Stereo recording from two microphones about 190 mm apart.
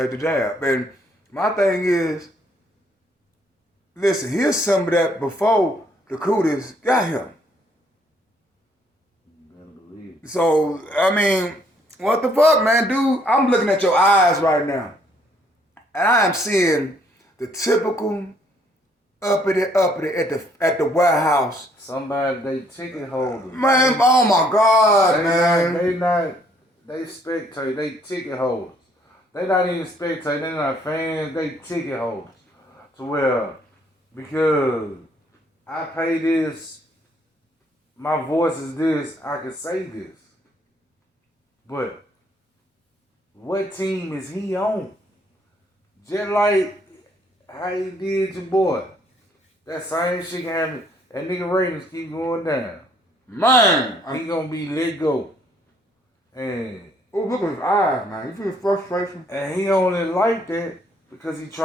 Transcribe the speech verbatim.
the jab. And my thing is, listen, here's some of that before the Cooties got him. So, I mean, what the fuck, man? Dude, I'm looking at your eyes right now. And I am seeing the typical uppity uppity at the at the warehouse. Somebody, they ticket holders. Man, oh my God, they man. Not, they not, they spectators, they ticket holders. They not even spectators, they not fans, they ticket holders. So, well, because I pay this, my voice is this, I can say this. But what team is he on? Just like how you did your boy. That same shit can happen. That nigga ratings keep going down. Man! He gonna be let go. And oh, look at his eyes, man. You feel frustration? And he only like that because he trying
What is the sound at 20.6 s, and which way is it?
Speech, 15° left (ahead or behind).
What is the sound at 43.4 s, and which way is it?
Speech, 15° left (ahead or behind).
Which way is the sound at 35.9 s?
10° left (ahead or behind).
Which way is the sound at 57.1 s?
15° left (ahead or behind).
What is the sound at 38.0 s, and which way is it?
Speech, 15° left (ahead or behind).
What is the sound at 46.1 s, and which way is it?
Speech, 15° left (ahead or behind).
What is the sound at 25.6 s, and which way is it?
A man's voice, 10° left (ahead or behind).